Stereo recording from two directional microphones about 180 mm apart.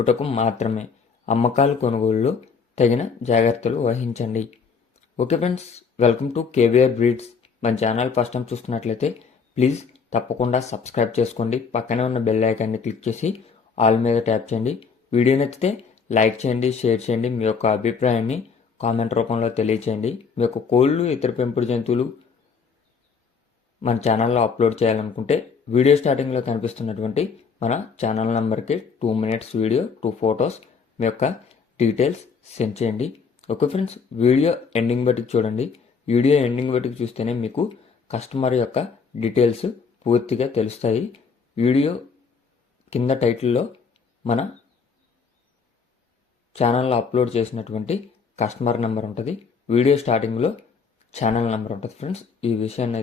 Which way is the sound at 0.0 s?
35° left (ahead or behind).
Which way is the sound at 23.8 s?
40° left (ahead or behind).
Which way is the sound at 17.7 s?
40° left (ahead or behind).